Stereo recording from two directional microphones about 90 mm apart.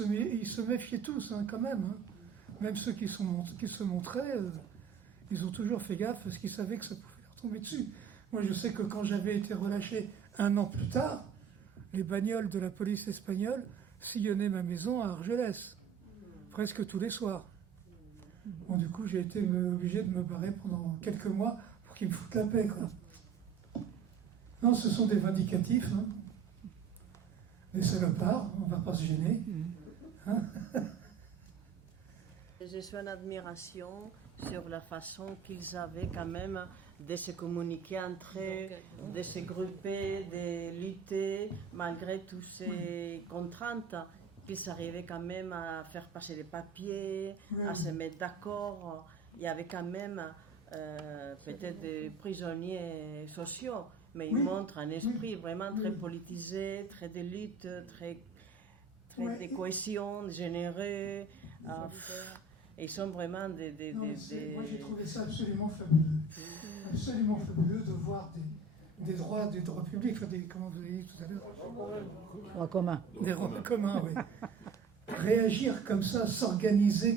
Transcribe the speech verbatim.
Ils se méfiaient tous, hein, quand même. Hein. Même ceux qui, sont, qui se montraient, euh, ils ont toujours fait gaffe parce qu'ils savaient que ça pouvait leur tomber dessus. Moi, je sais que quand j'avais été relâché un an plus tard, les bagnoles de la police espagnole sillonnaient ma maison à Argelès, presque tous les soirs. Bon, du coup, j'ai été obligé de me barrer pendant quelques mois pour qu'ils me foutent la paix, quoi. Non, ce sont des vindicatifs, hein. Des salopards, on ne va pas se gêner. Hein. Je suis en admiration sur la façon qu'ils avaient quand même de se communiquer entre eux, de se grouper, de lutter, malgré toutes ces contraintes. Qu'ils arrivaient quand même à faire passer les papiers, oui. à se mettre d'accord. Il y avait quand même euh, peut-être des prisonniers sociaux, mais ils oui. montrent un esprit oui. vraiment très oui. politisé, très de lutte, très, très oui. de cohésion, généreux. Euh, ils sont vraiment des... des, non, des, des... Moi j'ai trouvé ça absolument fabuleux. Absolument fabuleux de voir des, des droits, des droits publics, des, comment vous avez dit tout à l'heure, droits communs. Des droits communs, oui. Réagir comme ça, s'organiser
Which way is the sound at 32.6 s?
50° left (ahead or behind).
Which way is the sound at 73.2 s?
20° left (ahead or behind).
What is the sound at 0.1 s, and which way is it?
Speech, 20° left (ahead or behind).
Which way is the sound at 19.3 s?
20° left (ahead or behind).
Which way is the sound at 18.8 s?
20° left (ahead or behind).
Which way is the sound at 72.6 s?
10° left (ahead or behind).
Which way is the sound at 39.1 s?
20° left (ahead or behind).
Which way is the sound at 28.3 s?
20° left (ahead or behind).